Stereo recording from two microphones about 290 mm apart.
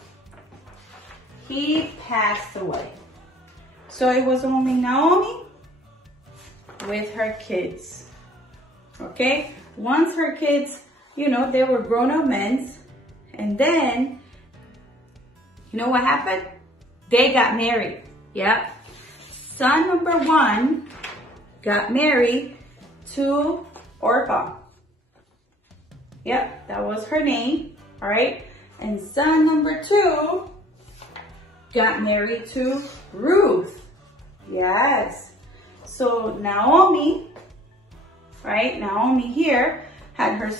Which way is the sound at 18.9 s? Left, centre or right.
Left.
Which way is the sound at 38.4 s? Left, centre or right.
Centre.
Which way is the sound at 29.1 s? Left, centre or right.
Centre.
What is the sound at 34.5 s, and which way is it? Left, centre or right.
A woman's voice, centre.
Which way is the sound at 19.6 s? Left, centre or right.
Centre.